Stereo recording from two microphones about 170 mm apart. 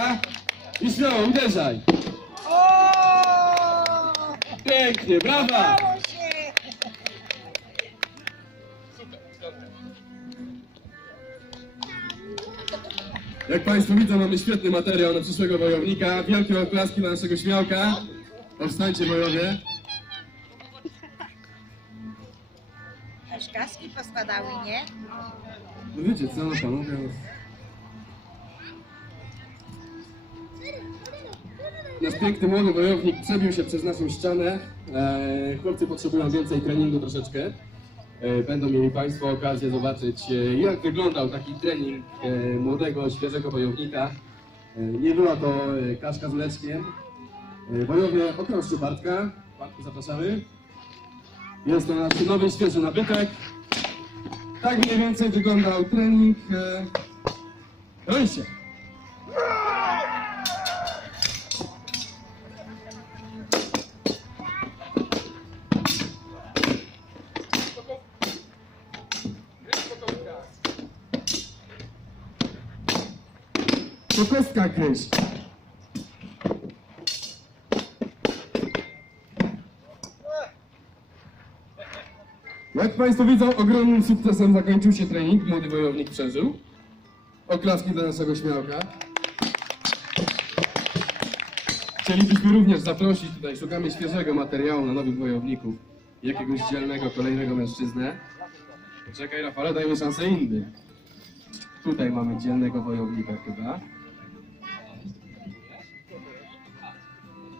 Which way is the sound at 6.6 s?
45° right (ahead or behind).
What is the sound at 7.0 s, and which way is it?
Music, 70° right (ahead or behind).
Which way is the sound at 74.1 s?
25° right (ahead or behind).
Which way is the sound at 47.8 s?
15° right (ahead or behind).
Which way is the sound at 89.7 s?
50° right (ahead or behind).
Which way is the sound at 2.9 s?
70° right (ahead or behind).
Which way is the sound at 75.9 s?
Centre (ahead or behind).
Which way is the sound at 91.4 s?
40° left (ahead or behind).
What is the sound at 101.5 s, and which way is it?
Speech, 10° right (ahead or behind).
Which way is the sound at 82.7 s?
15° right (ahead or behind).